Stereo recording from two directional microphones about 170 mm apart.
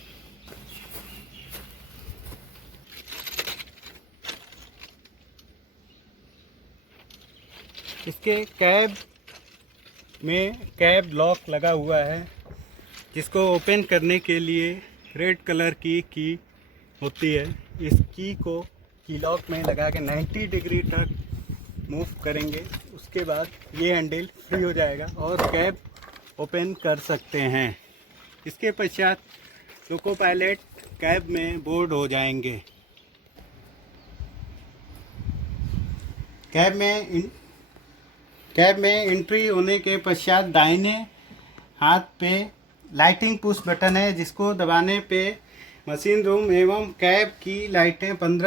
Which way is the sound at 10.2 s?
35° right (ahead or behind).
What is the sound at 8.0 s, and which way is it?
Speech, 30° right (ahead or behind).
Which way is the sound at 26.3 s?
15° right (ahead or behind).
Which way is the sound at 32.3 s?
40° right (ahead or behind).